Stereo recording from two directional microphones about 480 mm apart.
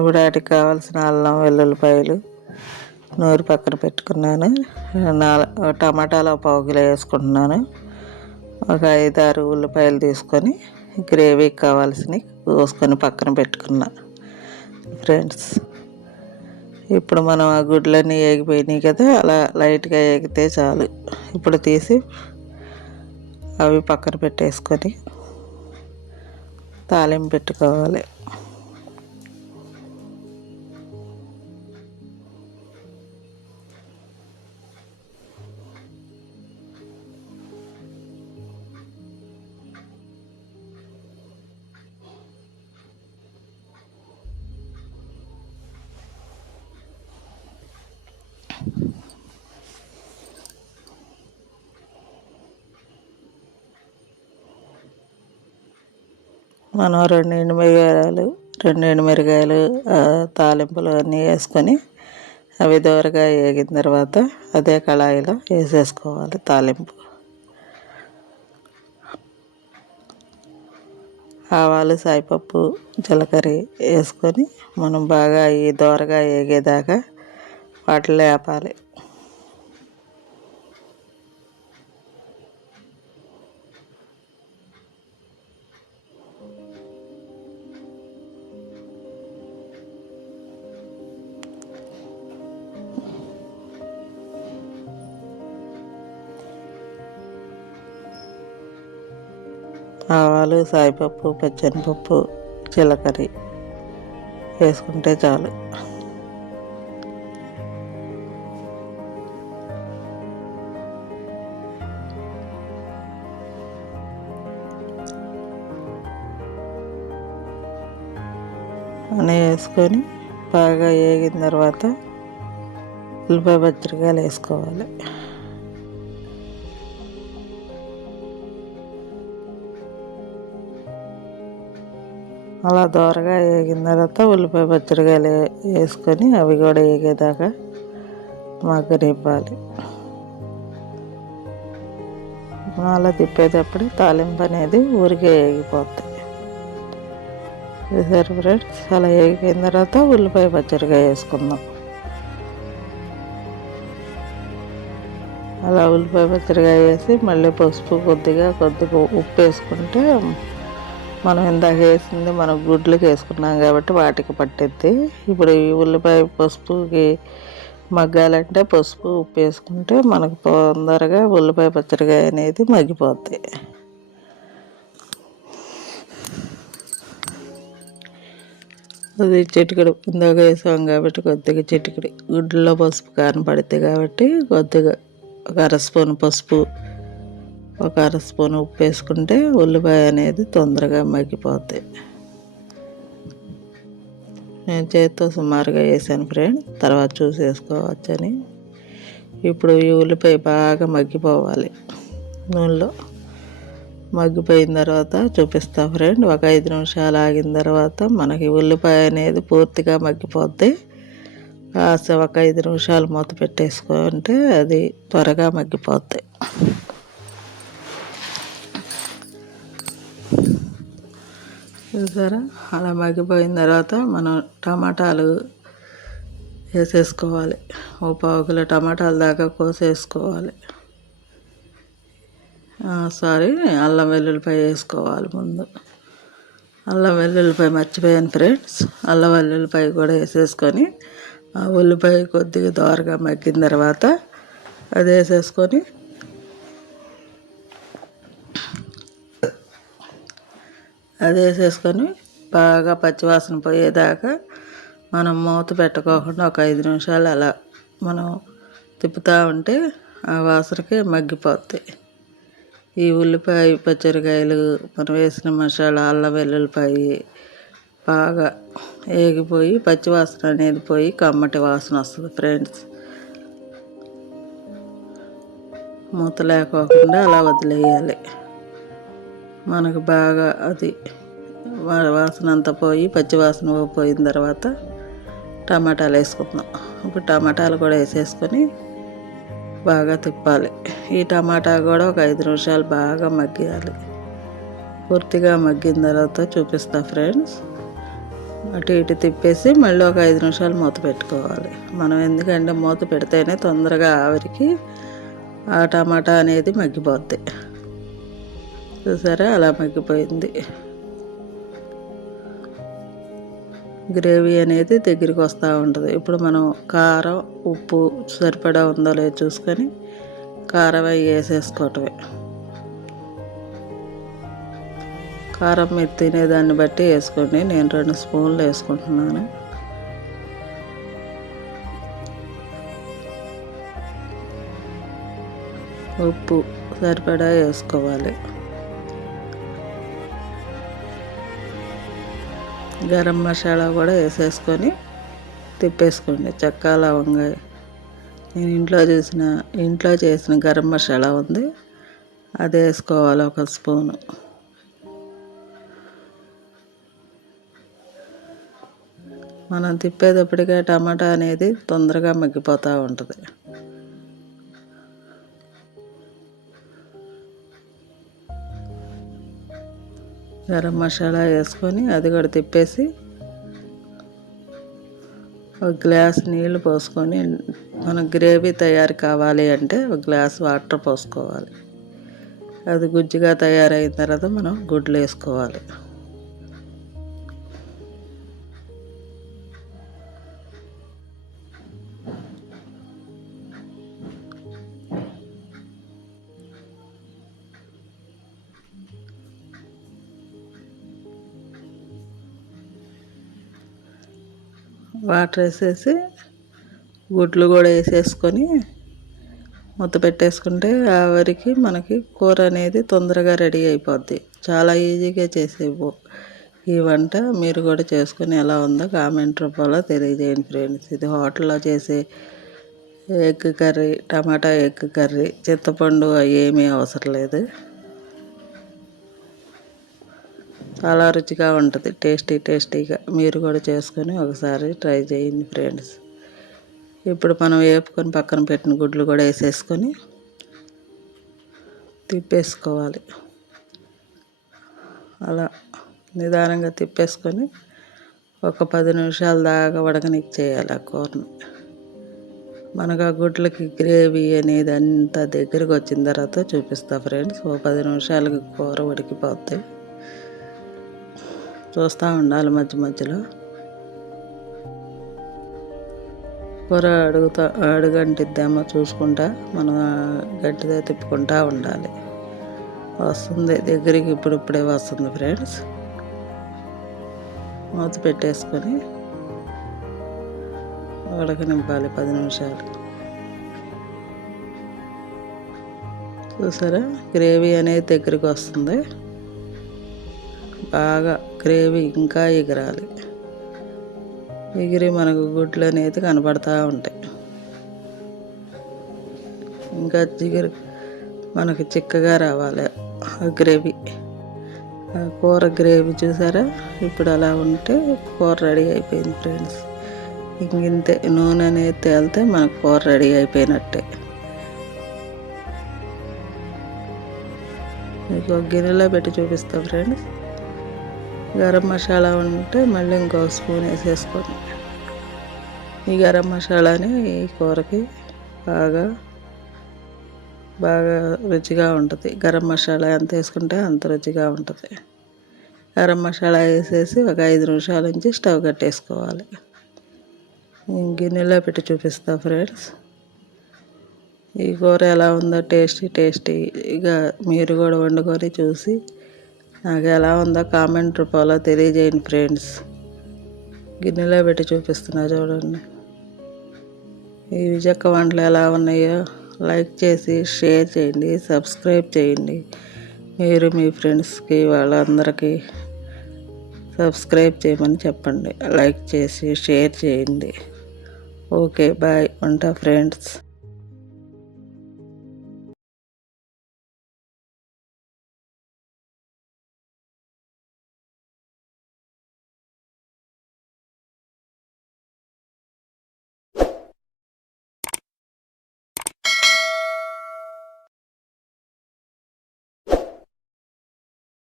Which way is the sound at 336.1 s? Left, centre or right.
Left.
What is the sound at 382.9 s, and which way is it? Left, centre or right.
Speech, left.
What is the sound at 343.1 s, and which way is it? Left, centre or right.
A woman's voice, left.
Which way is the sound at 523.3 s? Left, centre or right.
Left.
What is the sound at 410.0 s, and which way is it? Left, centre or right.
Speech, left.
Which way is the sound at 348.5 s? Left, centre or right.
Left.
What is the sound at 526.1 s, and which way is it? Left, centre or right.
Speech, left.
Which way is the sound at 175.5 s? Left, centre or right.
Left.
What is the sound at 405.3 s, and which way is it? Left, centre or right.
Speech, left.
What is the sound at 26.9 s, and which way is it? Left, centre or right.
Speech, left.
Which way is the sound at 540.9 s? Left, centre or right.
Left.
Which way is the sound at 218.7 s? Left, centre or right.
Left.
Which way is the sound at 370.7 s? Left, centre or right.
Left.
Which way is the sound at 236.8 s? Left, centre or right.
Left.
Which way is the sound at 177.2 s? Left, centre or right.
Left.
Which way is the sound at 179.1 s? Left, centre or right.
Left.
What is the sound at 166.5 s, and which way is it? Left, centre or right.
Speech, left.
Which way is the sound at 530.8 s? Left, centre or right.
Left.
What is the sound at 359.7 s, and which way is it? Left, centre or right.
Speech, left.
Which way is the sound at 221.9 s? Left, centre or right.
Left.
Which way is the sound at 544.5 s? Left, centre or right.
Left.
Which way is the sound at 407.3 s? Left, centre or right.
Left.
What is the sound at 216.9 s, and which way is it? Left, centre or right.
Music, left.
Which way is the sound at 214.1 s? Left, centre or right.
Left.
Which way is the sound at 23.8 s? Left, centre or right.
Left.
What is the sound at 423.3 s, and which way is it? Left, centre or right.
Speech, left.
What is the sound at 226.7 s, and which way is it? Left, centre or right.
Speech, left.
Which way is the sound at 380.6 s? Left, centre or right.
Left.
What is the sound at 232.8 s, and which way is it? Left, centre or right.
Speech, left.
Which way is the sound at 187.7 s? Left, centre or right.
Left.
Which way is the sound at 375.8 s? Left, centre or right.
Left.